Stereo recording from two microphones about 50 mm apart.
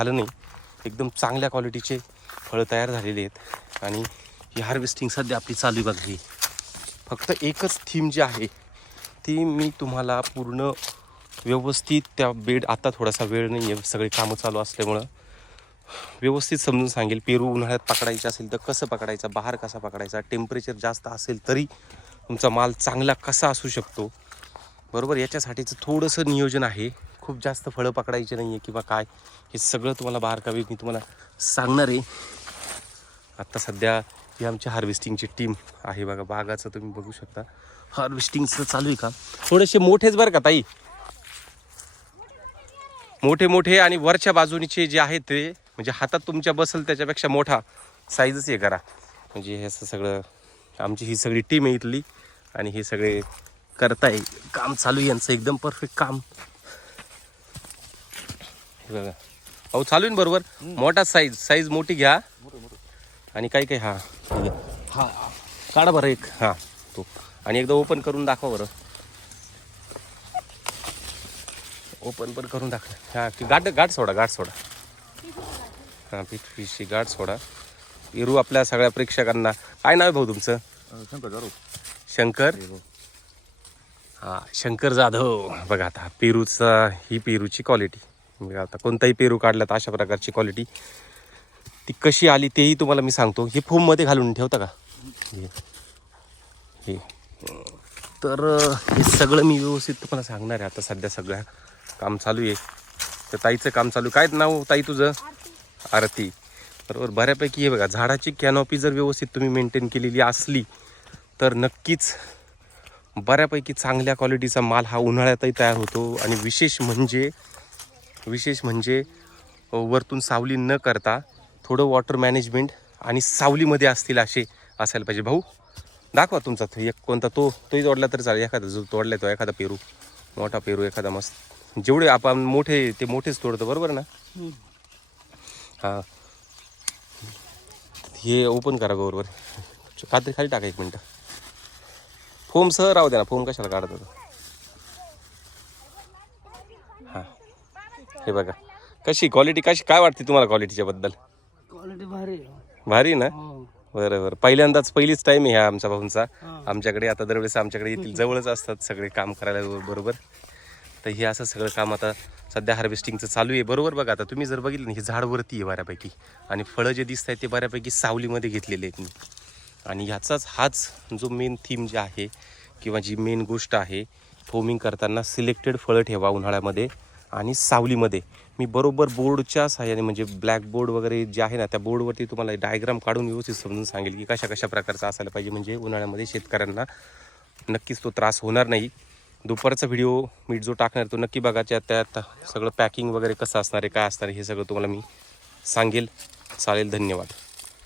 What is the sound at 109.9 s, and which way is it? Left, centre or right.
Speech, left.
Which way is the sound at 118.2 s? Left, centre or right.
Left.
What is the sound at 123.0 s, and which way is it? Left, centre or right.
Speech, left.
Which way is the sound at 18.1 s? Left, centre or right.
Centre.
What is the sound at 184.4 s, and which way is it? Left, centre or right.
Speech, left.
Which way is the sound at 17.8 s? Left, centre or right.
Left.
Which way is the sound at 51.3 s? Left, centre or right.
Left.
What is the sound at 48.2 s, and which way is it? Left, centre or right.
Speech, left.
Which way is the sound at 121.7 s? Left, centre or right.
Left.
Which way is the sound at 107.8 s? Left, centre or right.
Left.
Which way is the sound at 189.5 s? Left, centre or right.
Left.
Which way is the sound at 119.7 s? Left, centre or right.
Left.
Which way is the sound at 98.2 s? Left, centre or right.
Left.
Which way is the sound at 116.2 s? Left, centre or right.
Left.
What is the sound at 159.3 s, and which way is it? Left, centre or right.
Speech, left.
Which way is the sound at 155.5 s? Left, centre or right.
Left.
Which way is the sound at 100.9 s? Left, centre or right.
Left.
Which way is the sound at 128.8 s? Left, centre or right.
Left.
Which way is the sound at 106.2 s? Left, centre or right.
Left.